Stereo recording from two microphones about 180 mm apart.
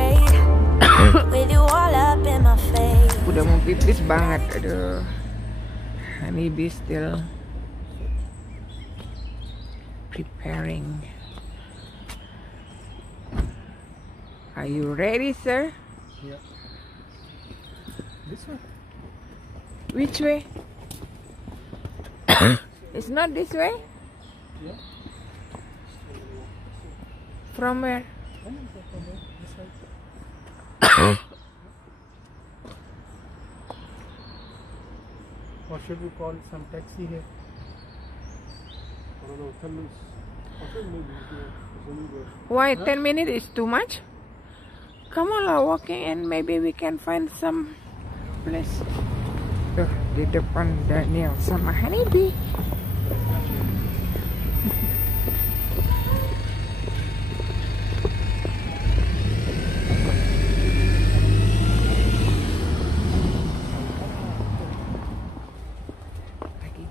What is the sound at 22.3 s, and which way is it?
Speech, 10° left (ahead or behind).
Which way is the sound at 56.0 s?
60° left (ahead or behind).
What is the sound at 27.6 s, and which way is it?
Speech, 10° left (ahead or behind).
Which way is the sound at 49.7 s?
15° left (ahead or behind).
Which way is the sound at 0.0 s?
Centre (ahead or behind).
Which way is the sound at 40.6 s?
10° left (ahead or behind).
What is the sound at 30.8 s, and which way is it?
Cough, 5° left (ahead or behind).